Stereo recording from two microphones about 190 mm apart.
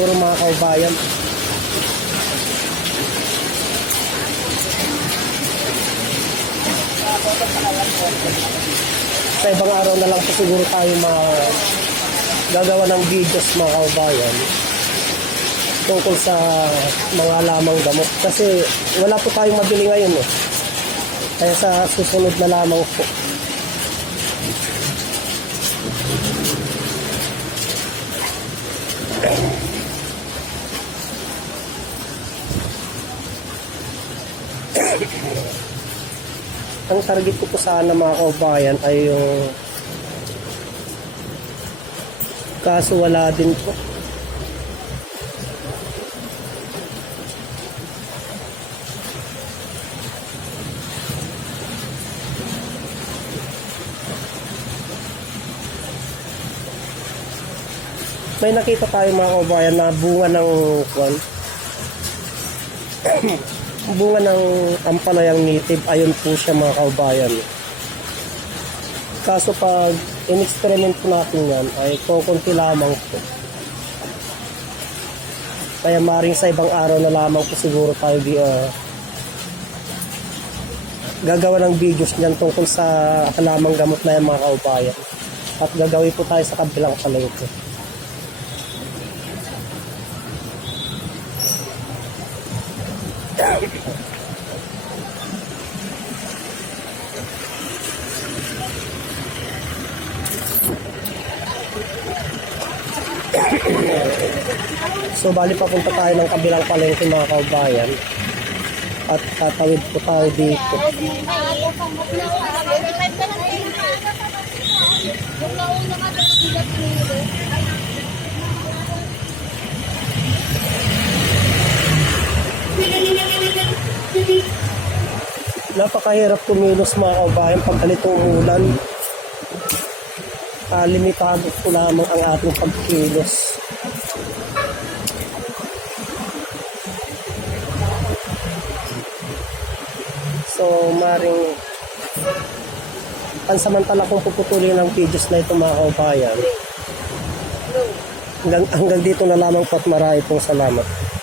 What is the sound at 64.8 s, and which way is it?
Speech, 55° right (ahead or behind).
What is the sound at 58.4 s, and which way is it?
Speech, 50° right (ahead or behind).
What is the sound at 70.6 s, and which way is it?
Speech, 35° right (ahead or behind).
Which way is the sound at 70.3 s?
10° right (ahead or behind).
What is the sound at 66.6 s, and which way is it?
Speech, 40° right (ahead or behind).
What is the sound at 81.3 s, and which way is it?
Speech, 50° right (ahead or behind).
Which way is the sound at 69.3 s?
40° right (ahead or behind).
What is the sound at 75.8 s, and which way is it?
Speech, 55° right (ahead or behind).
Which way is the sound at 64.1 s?
55° right (ahead or behind).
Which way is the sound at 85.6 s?
30° right (ahead or behind).